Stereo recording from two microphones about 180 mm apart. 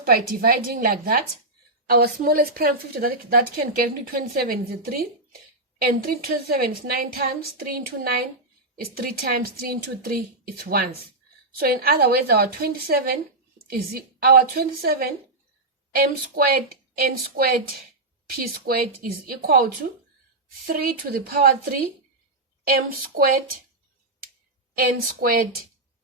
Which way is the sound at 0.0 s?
55° right (ahead or behind).